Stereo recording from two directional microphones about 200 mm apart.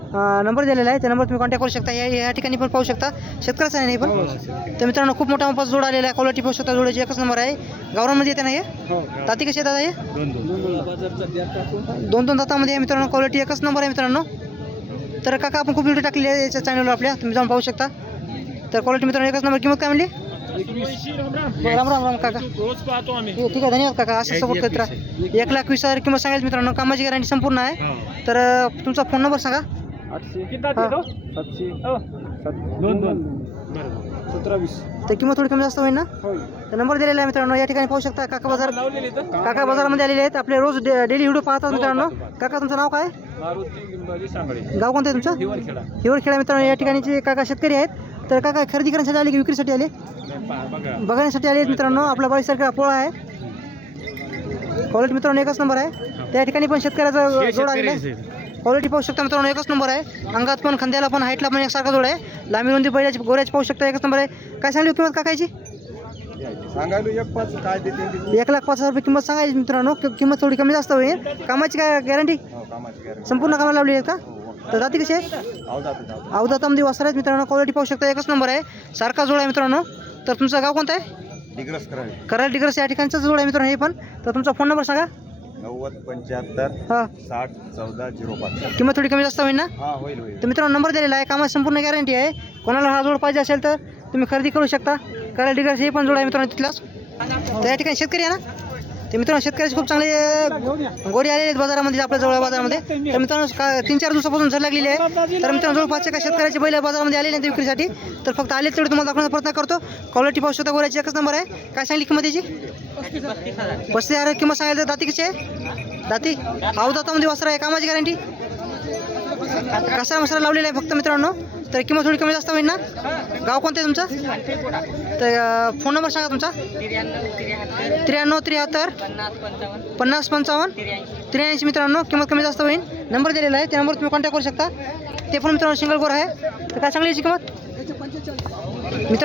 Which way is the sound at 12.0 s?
20° right (ahead or behind).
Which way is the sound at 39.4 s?
10° right (ahead or behind).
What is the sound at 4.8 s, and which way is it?
Speech, 10° right (ahead or behind).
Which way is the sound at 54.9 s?
10° right (ahead or behind).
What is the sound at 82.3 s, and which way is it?
Speech, 10° right (ahead or behind).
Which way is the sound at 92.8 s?
5° right (ahead or behind).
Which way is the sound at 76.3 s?
15° right (ahead or behind).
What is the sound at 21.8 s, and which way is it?
Speech, 20° right (ahead or behind).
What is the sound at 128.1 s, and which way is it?
A man's voice, 10° right (ahead or behind).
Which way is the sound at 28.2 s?
10° right (ahead or behind).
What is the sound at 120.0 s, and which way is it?
A man's voice, 10° right (ahead or behind).